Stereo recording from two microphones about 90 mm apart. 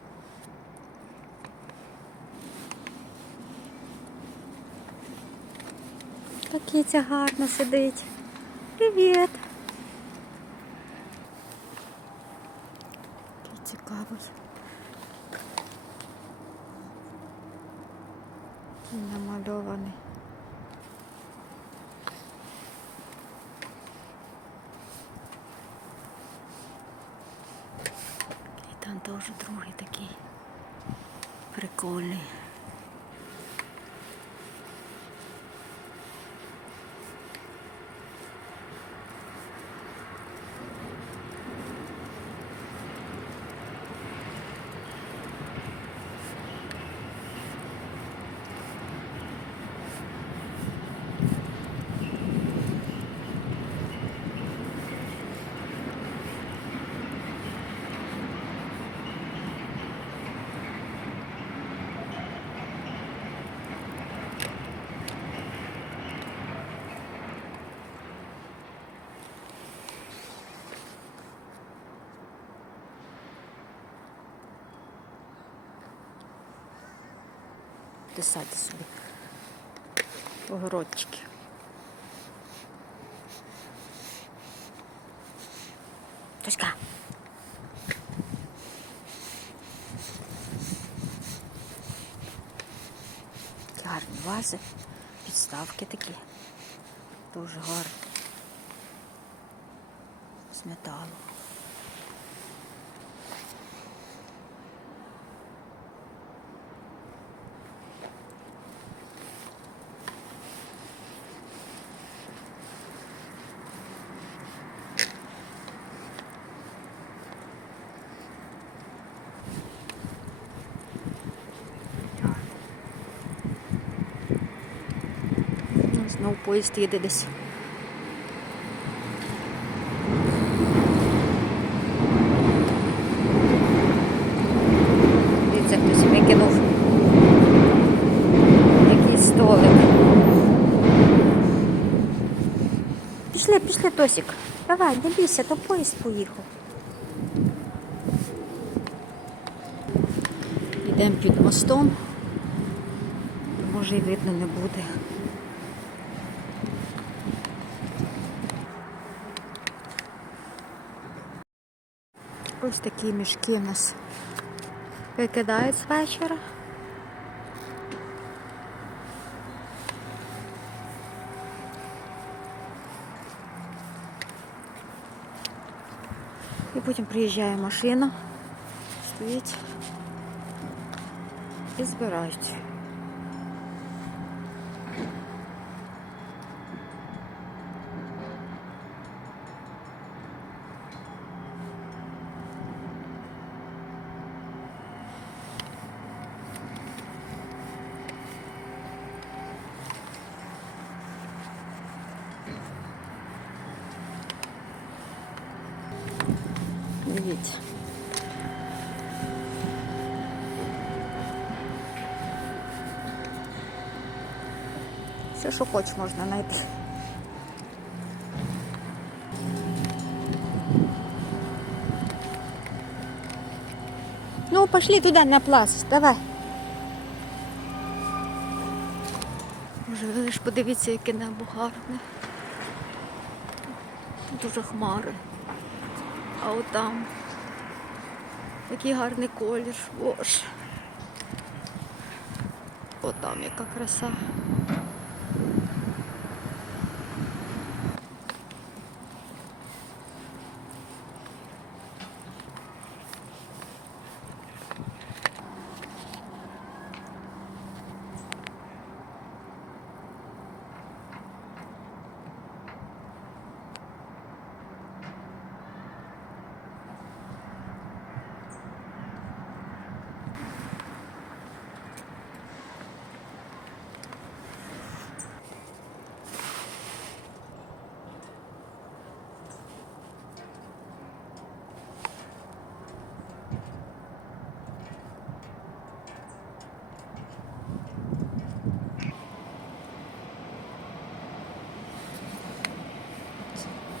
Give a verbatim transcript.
Киця гарно сидить. Привіт! Який цікавий. Він намальований. І там теж другий такий прикольний. Писати собі огородчики. Тоська. Гарні вази, підставки такі. Дуже гарні. З металу. Знову поїзд їде десь. Дивіться, хтось викинув якийсь столик. Пішли, пішли, Тосик. Давай, не бійся, то поїзд поїхав. Йдемо під мостом. Може і видно не буде. Ось такі мішки у нас викидають з вечора. І потім приїжджає машина, стоїть і збирають. Дивіться. Все, що хочеш, можна знайти. Ну, пошли туда на плац, давай. Може, ви лиш подивіться, яке небо гарне. Дуже хмари. А от там який гарний колір, боже. От там яка краса.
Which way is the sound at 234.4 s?
20° right (ahead or behind).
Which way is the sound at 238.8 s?
15° right (ahead or behind).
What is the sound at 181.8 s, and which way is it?
Speech, 25° left (ahead or behind).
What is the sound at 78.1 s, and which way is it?
Speech, 35° left (ahead or behind).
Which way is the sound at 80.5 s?
15° left (ahead or behind).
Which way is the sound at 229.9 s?
Centre (ahead or behind).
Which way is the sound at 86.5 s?
20° left (ahead or behind).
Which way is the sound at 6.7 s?
35° left (ahead or behind).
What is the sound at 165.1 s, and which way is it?
Speech, 10° left (ahead or behind).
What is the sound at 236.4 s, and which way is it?
Speech, 20° right (ahead or behind).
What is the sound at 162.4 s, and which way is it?
Speech, 20° left (ahead or behind).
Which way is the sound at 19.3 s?
30° left (ahead or behind).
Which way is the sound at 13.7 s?
40° left (ahead or behind).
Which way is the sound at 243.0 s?
5° right (ahead or behind).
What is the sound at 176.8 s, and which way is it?
Speech, 15° left (ahead or behind).